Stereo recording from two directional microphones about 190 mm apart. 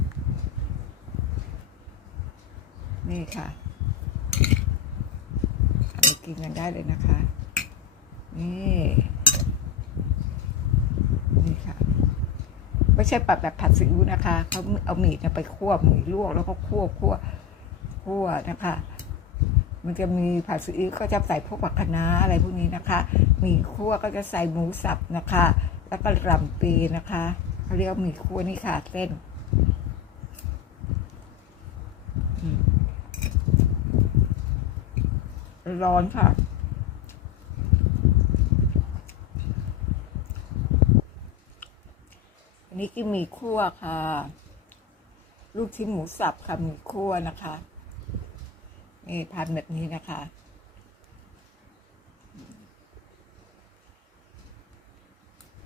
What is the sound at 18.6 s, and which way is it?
Speech, 10° left (ahead or behind).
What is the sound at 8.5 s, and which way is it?
A woman's voice, 5° left (ahead or behind).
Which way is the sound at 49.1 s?
10° left (ahead or behind).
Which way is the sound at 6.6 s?
15° left (ahead or behind).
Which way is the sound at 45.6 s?
10° left (ahead or behind).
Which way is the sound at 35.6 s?
10° left (ahead or behind).